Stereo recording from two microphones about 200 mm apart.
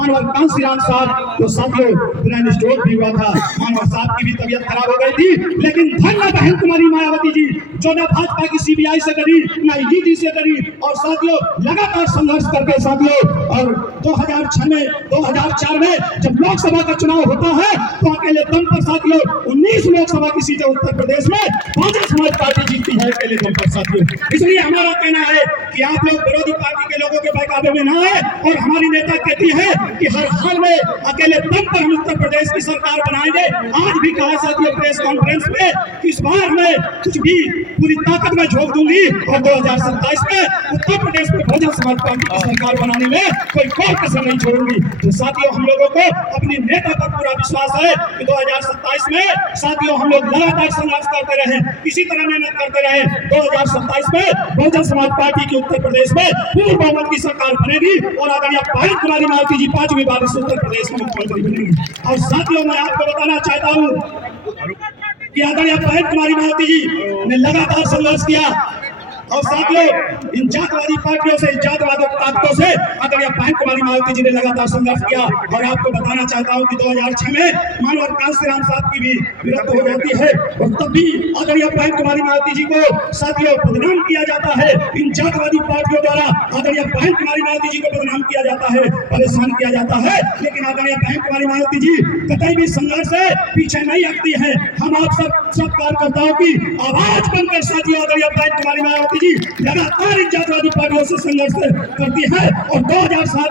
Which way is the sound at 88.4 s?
45° right (ahead or behind).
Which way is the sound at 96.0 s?
45° right (ahead or behind).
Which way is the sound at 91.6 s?
45° right (ahead or behind).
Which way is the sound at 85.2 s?
50° right (ahead or behind).